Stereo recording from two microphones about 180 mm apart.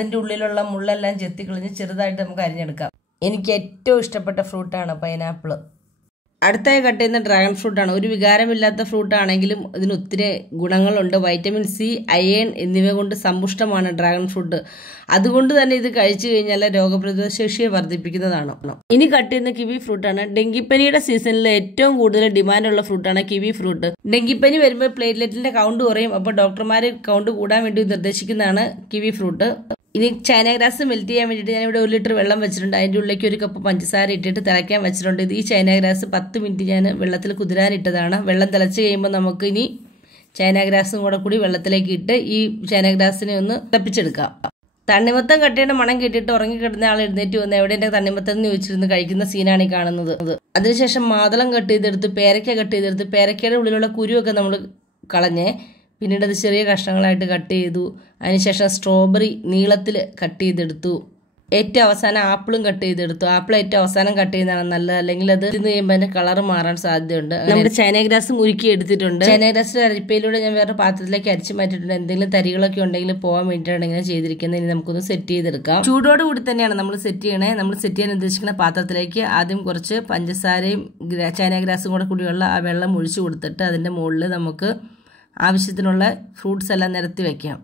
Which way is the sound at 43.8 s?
60° left (ahead or behind).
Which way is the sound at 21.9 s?
90° left.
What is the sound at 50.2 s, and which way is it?
Speech, 65° left (ahead or behind).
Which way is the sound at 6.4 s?
60° left (ahead or behind).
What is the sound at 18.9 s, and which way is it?
A woman's voice, 85° left.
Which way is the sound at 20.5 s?
90° left.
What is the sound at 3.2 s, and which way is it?
Speech, 20° left (ahead or behind).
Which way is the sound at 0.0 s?
5° left (ahead or behind).